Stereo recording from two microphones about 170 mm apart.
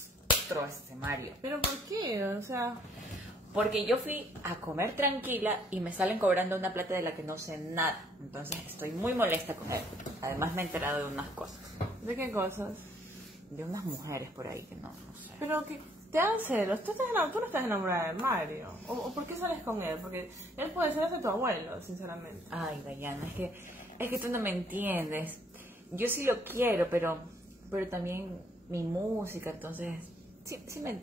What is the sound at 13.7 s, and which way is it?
Speech, 20° right (ahead or behind).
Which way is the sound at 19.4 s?
15° right (ahead or behind).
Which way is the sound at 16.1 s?
15° right (ahead or behind).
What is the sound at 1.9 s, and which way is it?
A woman's voice, 20° right (ahead or behind).